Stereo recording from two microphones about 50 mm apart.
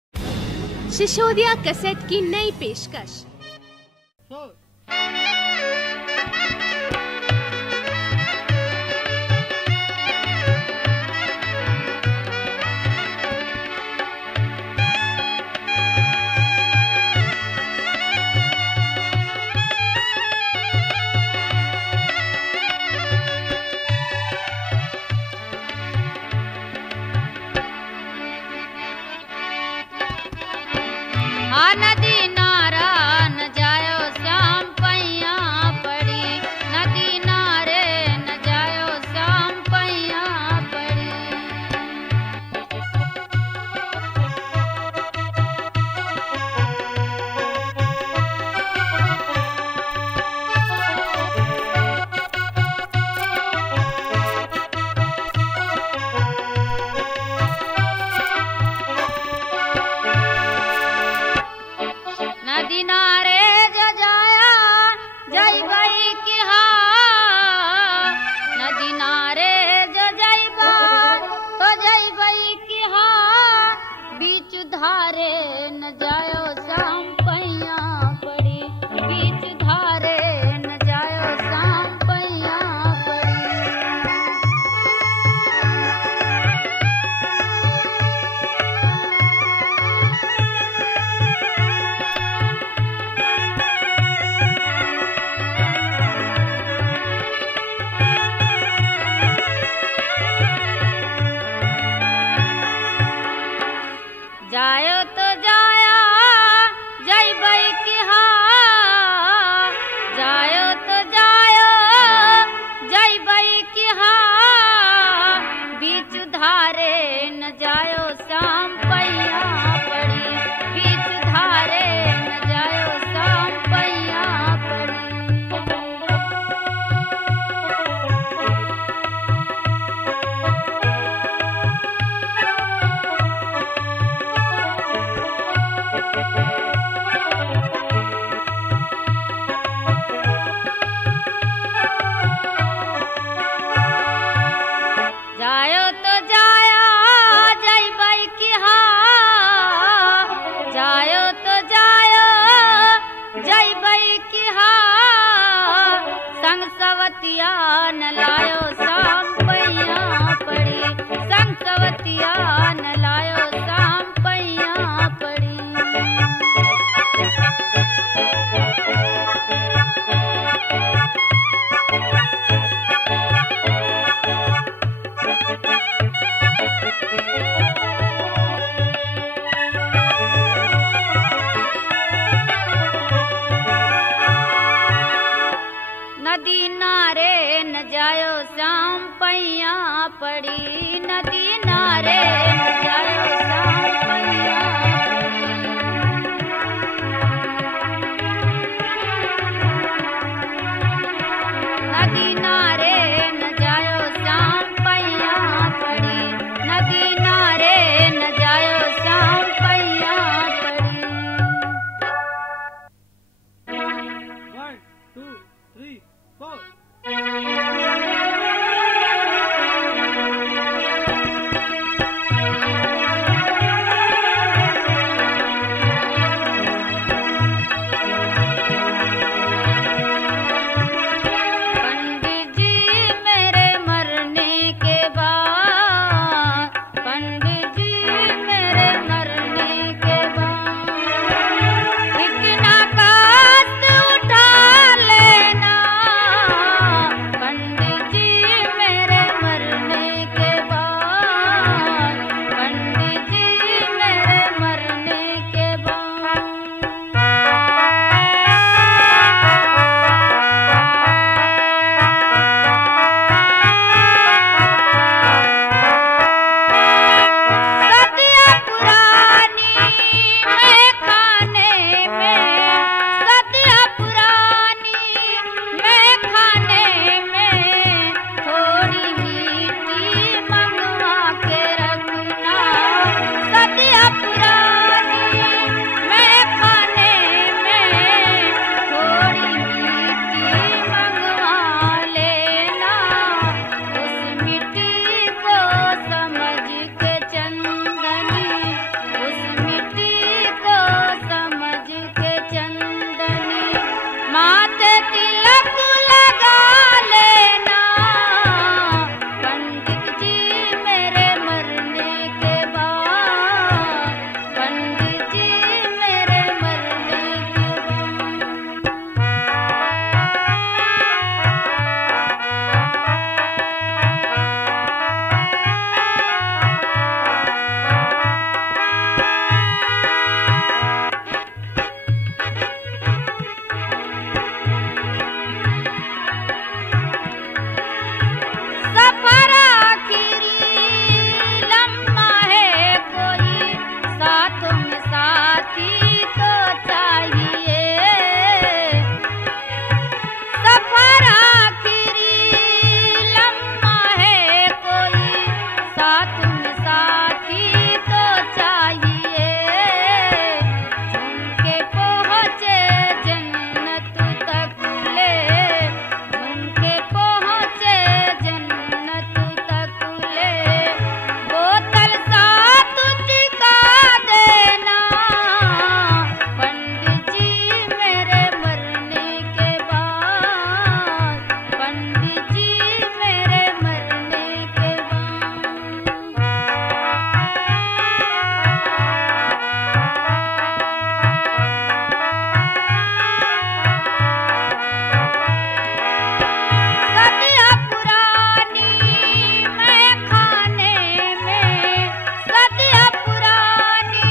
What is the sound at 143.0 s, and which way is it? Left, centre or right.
Music, left.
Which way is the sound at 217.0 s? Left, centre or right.
Left.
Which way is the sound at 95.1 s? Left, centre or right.
Left.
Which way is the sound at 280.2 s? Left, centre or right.
Left.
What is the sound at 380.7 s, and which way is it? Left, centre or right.
Music, left.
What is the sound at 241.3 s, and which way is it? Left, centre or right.
Music, left.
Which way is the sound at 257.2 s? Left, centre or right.
Left.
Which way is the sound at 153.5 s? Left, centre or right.
Left.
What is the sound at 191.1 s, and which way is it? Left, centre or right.
Music, left.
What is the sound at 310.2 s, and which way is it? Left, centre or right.
Music, left.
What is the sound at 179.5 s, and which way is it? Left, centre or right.
Music, left.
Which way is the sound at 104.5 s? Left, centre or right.
Left.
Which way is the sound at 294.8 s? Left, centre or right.
Left.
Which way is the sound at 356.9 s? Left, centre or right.
Left.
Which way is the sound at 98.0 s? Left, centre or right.
Left.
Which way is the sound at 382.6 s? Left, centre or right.
Left.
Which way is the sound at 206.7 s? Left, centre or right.
Left.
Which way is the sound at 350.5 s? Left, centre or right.
Left.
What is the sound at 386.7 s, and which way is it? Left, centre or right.
Music, left.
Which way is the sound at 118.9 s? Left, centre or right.
Left.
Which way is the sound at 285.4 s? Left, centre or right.
Left.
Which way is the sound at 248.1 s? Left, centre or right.
Left.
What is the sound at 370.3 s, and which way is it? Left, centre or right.
Music, left.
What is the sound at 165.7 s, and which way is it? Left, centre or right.
Music, left.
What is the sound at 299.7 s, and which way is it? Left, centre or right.
Music, left.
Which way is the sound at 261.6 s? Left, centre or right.
Left.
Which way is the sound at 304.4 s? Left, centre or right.
Left.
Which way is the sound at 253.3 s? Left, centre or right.
Left.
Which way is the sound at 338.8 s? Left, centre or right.
Left.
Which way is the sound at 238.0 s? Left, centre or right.
Left.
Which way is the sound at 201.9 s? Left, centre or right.
Left.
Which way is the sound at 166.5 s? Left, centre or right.
Left.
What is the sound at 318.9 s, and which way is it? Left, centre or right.
Music, left.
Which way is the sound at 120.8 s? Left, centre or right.
Left.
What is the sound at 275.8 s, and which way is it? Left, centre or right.
Music, left.